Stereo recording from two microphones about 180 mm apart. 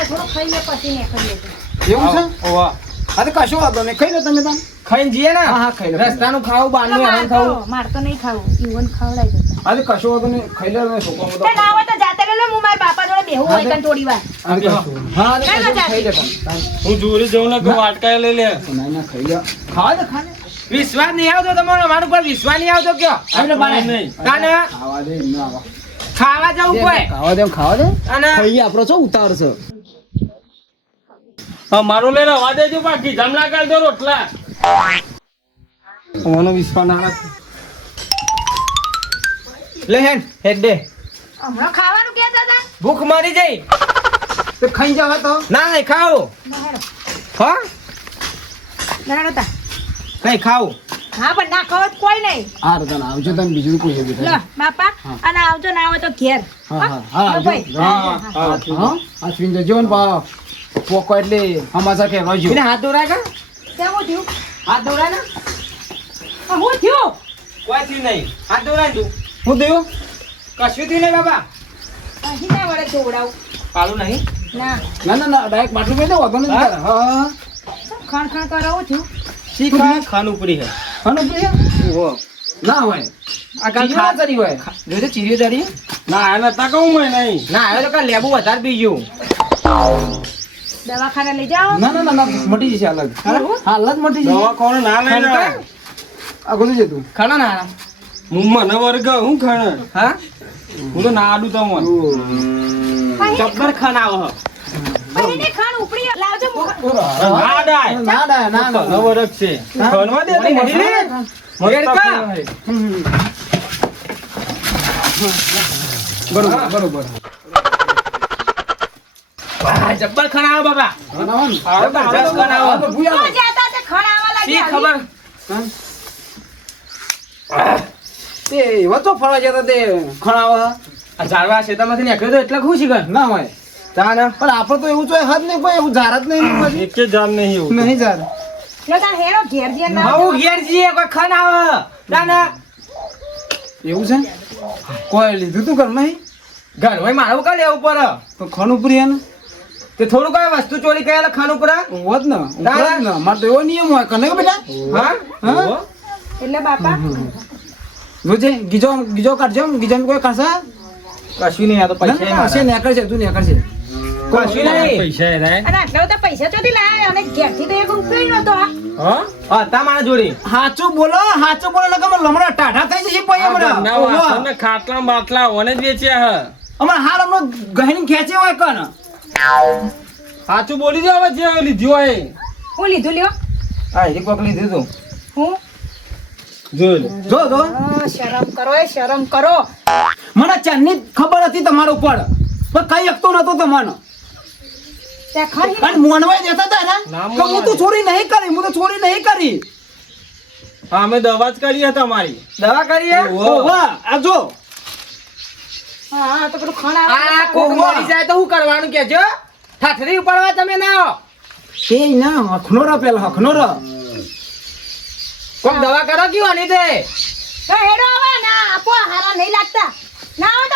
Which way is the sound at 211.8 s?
5° right (ahead or behind).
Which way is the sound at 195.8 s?
10° right (ahead or behind).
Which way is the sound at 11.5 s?
Centre (ahead or behind).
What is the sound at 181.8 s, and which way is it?
A man's voice, centre (ahead or behind).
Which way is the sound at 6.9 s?
5° left (ahead or behind).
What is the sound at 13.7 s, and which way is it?
A man's voice, centre (ahead or behind).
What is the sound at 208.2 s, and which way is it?
Speech, centre (ahead or behind).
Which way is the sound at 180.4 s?
10° right (ahead or behind).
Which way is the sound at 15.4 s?
5° left (ahead or behind).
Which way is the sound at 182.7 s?
15° right (ahead or behind).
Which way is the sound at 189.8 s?
Centre (ahead or behind).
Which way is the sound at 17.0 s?
5° right (ahead or behind).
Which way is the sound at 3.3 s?
Centre (ahead or behind).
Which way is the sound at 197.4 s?
Centre (ahead or behind).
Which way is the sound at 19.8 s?
5° right (ahead or behind).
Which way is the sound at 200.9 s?
10° right (ahead or behind).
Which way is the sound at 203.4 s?
10° right (ahead or behind).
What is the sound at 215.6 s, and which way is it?
Speech, 5° left (ahead or behind).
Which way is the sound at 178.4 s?
5° right (ahead or behind).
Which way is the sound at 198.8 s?
10° right (ahead or behind).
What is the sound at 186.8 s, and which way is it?
Speech, 10° right (ahead or behind).